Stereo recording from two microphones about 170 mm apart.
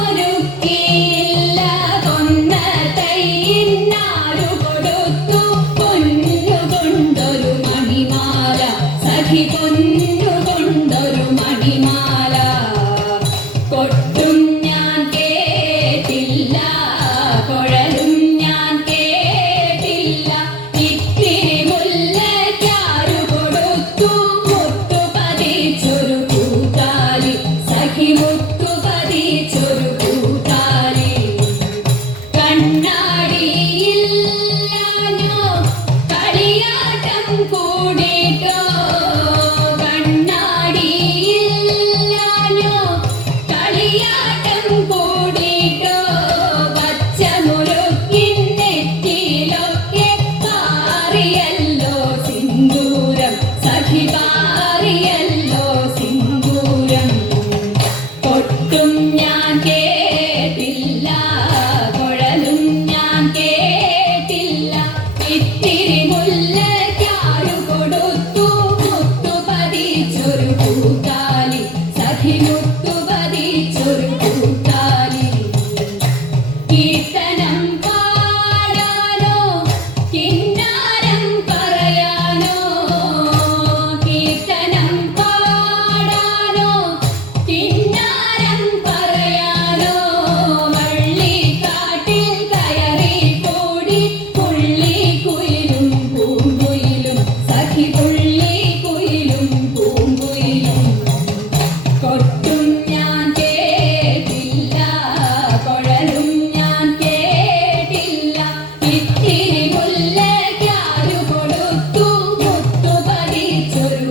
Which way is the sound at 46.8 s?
35° left (ahead or behind).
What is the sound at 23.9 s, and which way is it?
Music, 35° left (ahead or behind).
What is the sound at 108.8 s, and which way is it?
Music, 35° left (ahead or behind).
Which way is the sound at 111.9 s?
35° left (ahead or behind).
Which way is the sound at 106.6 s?
35° left (ahead or behind).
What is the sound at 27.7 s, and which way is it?
Music, 40° left (ahead or behind).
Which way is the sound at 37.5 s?
35° left (ahead or behind).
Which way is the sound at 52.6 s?
35° left (ahead or behind).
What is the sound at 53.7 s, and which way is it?
Jingle bell, 35° left (ahead or behind).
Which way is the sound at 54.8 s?
35° left (ahead or behind).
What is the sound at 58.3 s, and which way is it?
Music, 35° left (ahead or behind).